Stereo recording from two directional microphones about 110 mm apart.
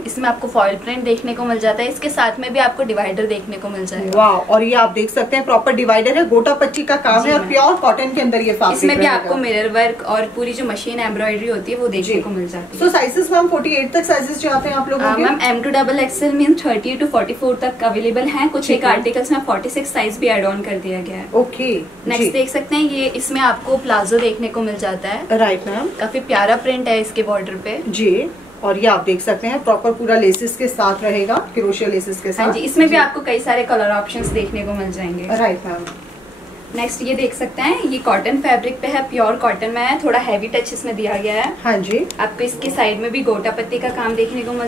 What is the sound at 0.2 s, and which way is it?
A woman's voice, 5° right (ahead or behind).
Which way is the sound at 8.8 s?
Centre (ahead or behind).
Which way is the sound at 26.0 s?
Centre (ahead or behind).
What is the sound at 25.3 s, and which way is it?
Speech, 10° left (ahead or behind).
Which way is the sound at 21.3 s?
15° left (ahead or behind).